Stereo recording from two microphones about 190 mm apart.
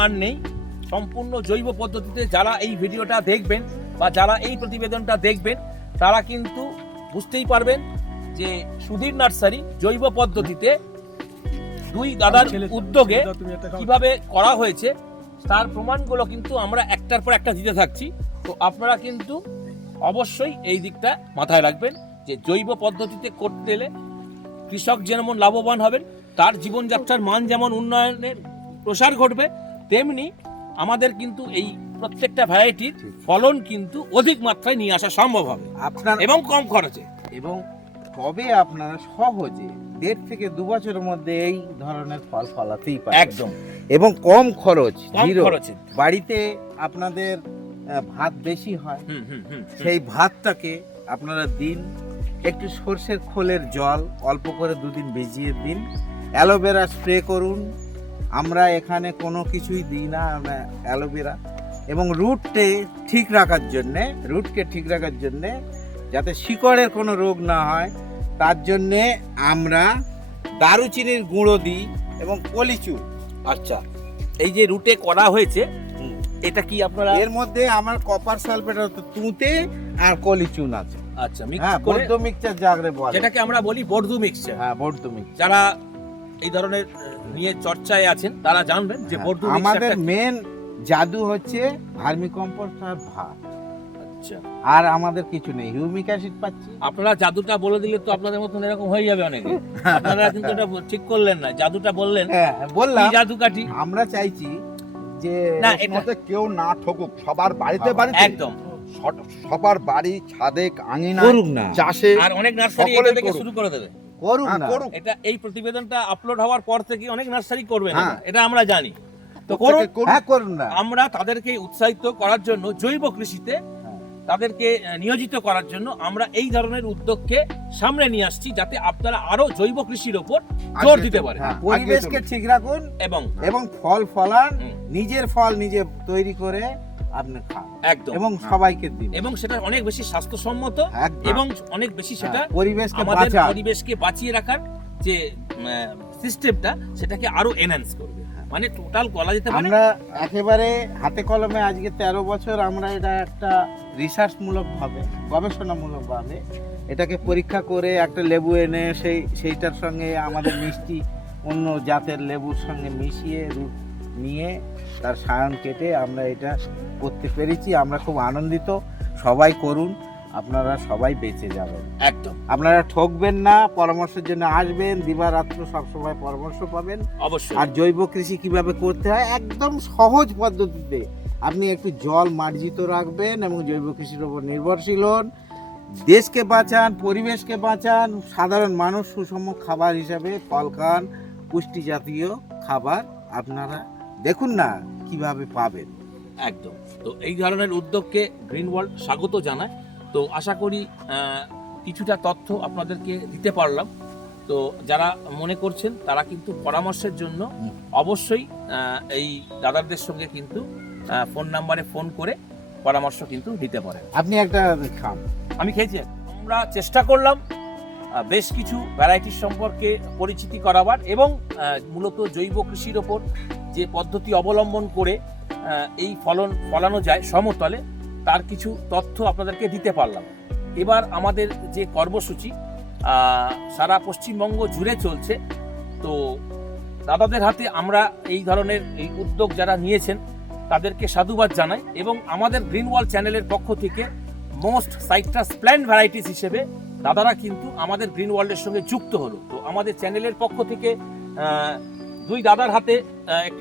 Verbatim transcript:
আর নেই, সম্পূর্ণ জৈব পদ্ধতিতে যারা এই ভিডিওটা দেখবেন বা যারা এই প্রতিবেদনটা দেখবেন তারা কিন্তু বুঝতেই পারবেন যে সুধীর নার্সারি জৈব পদ্ধতিতে দুই দাদার উদ্যোগে কিভাবে করা হয়েছে তার প্রমাণগুলো কিন্তু আমরা একটার পর একটা দিতে থাকছি। তো আপনারা কিন্তু অবশ্যই এই দিকটা মাথায় রাখবেন যে জৈব পদ্ধতিতে করতে গেলে কৃষক যেমন লাভবান হবেন, তার জীবনযাত্রার মান যেমন উন্নয়নের প্রসার ঘটবে, তেমনি আমাদের কিন্তু এই প্রত্যেকটা ভ্যারাইটির ফলন কিন্তু অধিক মাত্রায় নিয়ে আসা সম্ভব হবে আপনার এবং কম খরচে, এবং তবে আপনারা সহজে দেড় থেকে দু বছরের মধ্যে এই ধরনের ফল ফলাতেই পারেন একদম, এবং কম খরচ, জিরো খরচে। বাড়িতে আপনাদের ভাত বেশি হয়, সেই ভাতটাকে আপনারা দিন একটু সর্ষের খোলের জল অল্প করে দুদিন ভিজিয়ে দিন, অ্যালোভেরা স্প্রে করুন। আমরা এখানে কোনো কিছুই দিই না, আমরা অ্যালোভেরা, এবং রুটকে ঠিক রাখার জন্যে রুটকে ঠিক রাখার জন্যে যাতে শিকড়ের কোনো রোগ না হয় তার জন্যে আমরা দারুচিনির গুঁড়ো দিই এবং কলিচু। আচ্ছা, এই যে রুটে করা হয়েছে এটা কি আপনারা এর মধ্যে আমার কপার সালফেট তুঁতে আর কলিচুন আছে। আচ্ছা, হ্যাঁ, বর্ধু মিক্সচার যাকে বলে, যেটাকে আমরা বলি বর্ধু মিক্সচার। হ্যাঁ, বর্ধু মিক্সচার। যারা এই ধরনের নিয়ে চর্চায় আছেন তারা জানবেন যে বর্ধু মিক্সচার আমাদের মেন জাদু হচ্ছে ভার্মিকম্পোস্ট আর ভাত। আচ্ছা, আর আমাদের কিছু নেই, হিউমিক অ্যাসিড পাচ্ছি। আপনারা জাদুটা বলে দিলে তো আপনাদের মতন এরকম হয়ে যাবে অনেকে। আপনারা কিন্তু এটা ঠিক করলেন না, জাদুটা বললেন। হ্যাঁ, বললাম জাদু কাঠি। আমরা চাইছি যে না, এটাতে কেউ না ঠকুক, সবার বাড়িতে বাড়িতে একদম সবার বাড়ি ছাদে আঙিনা করুক না, চাষে আর অনেক নার্সারি এটা থেকে শুরু করে দেবে, করুক না। এটা এই প্রতিবেদনটা আপলোড হওয়ার পর থেকে অনেক নার্সারি করবে না, এটা আমরা জানি। তো করুন, হ্যাঁ করুন না। আমরা তাদেরকে উৎসাহিত করার জন্য জৈব কৃষিতে তাদেরকে নিয়োজিত করার জন্য আমরা এই ধরনের উদ্যোগকে সামনে নিয়ে আসছি, যাতে আপনারা আরো জৈব কৃষির উপর জোর দিতে পারেন। পরিবেশকে ঠিক রাখুন এবং এবং ফল ফলান, নিজের ফল নিজে তৈরি করে আপনি খান একদম, এবং সবাইকে দিন, এবং সেটা অনেক বেশি স্বাস্থ্যসম্মত এবং অনেক বেশি সেটা পরিবেশকে আমাদের পরিবেশকে বাঁচিয়ে রাখার যে সিস্টেমটা সেটাকে আরো এনহ্যান্স করবে। মানে টোটাল বলা যেতে পারে আমরা একেবারে হাতে কলমে আজকে তেরো বছর আমরা এটা একটা রিসার্চমূলক ভাবে গবেষণামূলক ভাবে এটাকে পরীক্ষা করে একটা লেবু এনে সেই সেইটার সঙ্গে আমাদের মিষ্টি অন্য জাতের লেবুর সঙ্গে মিশিয়ে রুট নিয়ে তার সায়ন কেটে আমরা এটা করতে পেরেছি। আমরা খুব আনন্দিত, সবাই করুন, আপনারা সবাই বেঁচে যাবেন একদম। আপনারা ঠকবেন না, পরামর্শের জন্য আসবেন, দিবারাত্র সবসময় পরামর্শ পাবেন অবশ্যই। আর জৈব কৃষি কিভাবে করতে হয় একদম সহজ পদ্ধতিতে, আপনি একটু জল মার্জিত রাখবেন এবং জৈব কৃষির উপর নির্ভরশীল হন, দেশকে বাঁচান, পরিবেশকে বাঁচান, সাধারণ মানুষ সুষম খাবার হিসাবে ফল খান, পুষ্টি জাতীয় খাবার আপনারা দেখুন না কিভাবে পাবেন একদম। তো এই ধরনের উদ্যোগকে গ্রিন ওয়ার্ল্ড স্বাগত জানায়। তো আশা করি কিছুটা তথ্য আপনাদেরকে দিতে পারলাম। তো যারা মনে করছেন তারা কিন্তু পরামর্শের জন্য অবশ্যই এই দাদাদের সঙ্গে কিন্তু ফোন নাম্বারে ফোন করে পরামর্শ কিন্তু দিতে পারেন। আপনি একটা খান, আমি খেয়েছি। আমরা চেষ্টা করলাম বেশ কিছু ভ্যারাইটির সম্পর্কে পরিচিতি করাবার এবং মূলত জৈব কৃষির ওপর যে পদ্ধতি অবলম্বন করে এই ফলন ফলানো যায় সমতলে, তার কিছু তথ্য আপনাদেরকে দিতে পারলাম। এবার আমাদের যে কর্মসূচি সারা পশ্চিমবঙ্গ জুড়ে চলছে, তো দাদাদের হাতে আমরা এই ধরনের এই উদ্যোগ যারা নিয়েছেন তাদেরকে সাধুবাদ জানাই, এবং আমাদের গ্রিন ওয়ার্ল্ড চ্যানেলের পক্ষ থেকে মোস্ট সাইট্রাস প্ল্যান্ট ভ্যারাইটিস হিসেবে দাদারা কিন্তু আমাদের গ্রিন ওয়ার্ল্ডের সঙ্গে যুক্ত হলো। তো আমাদের চ্যানেলের পক্ষ থেকে দুই দাদার হাতে একটি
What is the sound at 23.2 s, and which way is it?
Speech, 30° left (ahead or behind).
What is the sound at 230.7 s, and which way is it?
A man's voice, 15° right (ahead or behind).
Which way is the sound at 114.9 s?
30° left (ahead or behind).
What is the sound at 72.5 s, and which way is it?
Speech, 15° right (ahead or behind).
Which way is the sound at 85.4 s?
20° left (ahead or behind).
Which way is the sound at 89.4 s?
10° right (ahead or behind).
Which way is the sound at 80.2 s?
25° right (ahead or behind).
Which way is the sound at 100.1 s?
30° left (ahead or behind).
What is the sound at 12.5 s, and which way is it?
Speech, 5° left (ahead or behind).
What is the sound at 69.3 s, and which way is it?
Speech, 55° right (ahead or behind).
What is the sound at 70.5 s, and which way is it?
Speech, 30° right (ahead or behind).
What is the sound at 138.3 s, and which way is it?
Speech, 15° right (ahead or behind).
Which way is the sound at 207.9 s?
20° left (ahead or behind).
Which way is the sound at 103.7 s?
10° right (ahead or behind).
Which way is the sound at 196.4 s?
30° left (ahead or behind).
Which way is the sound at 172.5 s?
10° right (ahead or behind).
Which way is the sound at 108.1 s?
20° left (ahead or behind).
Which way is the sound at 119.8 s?
5° right (ahead or behind).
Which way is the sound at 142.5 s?
15° right (ahead or behind).